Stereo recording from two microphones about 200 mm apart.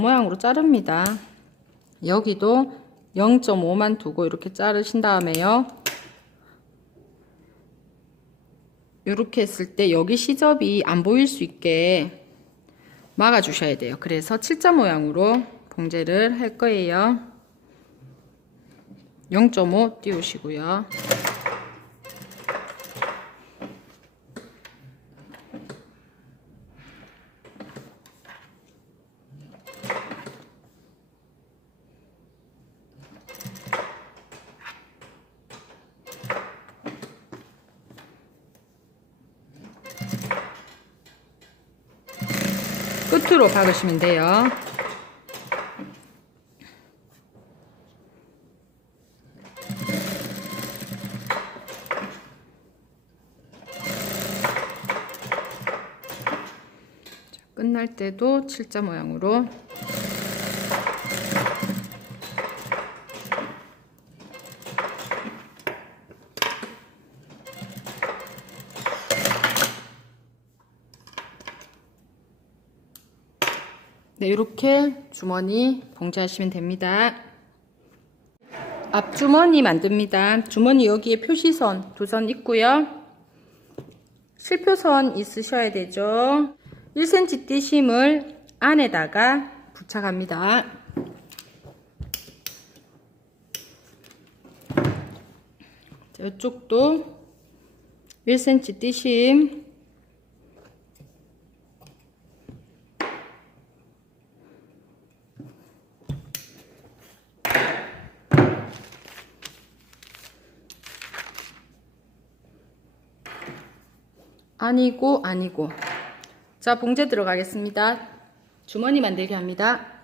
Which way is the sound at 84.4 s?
15° left (ahead or behind).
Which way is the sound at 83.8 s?
30° left (ahead or behind).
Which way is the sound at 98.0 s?
35° left (ahead or behind).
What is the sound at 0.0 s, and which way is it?
Speech, 30° left (ahead or behind).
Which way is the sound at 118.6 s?
30° right (ahead or behind).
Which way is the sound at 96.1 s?
35° left (ahead or behind).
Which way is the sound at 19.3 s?
50° left (ahead or behind).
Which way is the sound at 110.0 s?
5° left (ahead or behind).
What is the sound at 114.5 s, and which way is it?
A woman's voice, 20° left (ahead or behind).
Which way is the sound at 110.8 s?
Centre (ahead or behind).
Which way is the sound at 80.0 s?
40° left (ahead or behind).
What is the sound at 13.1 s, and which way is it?
Speech, 50° left (ahead or behind).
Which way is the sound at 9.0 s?
40° left (ahead or behind).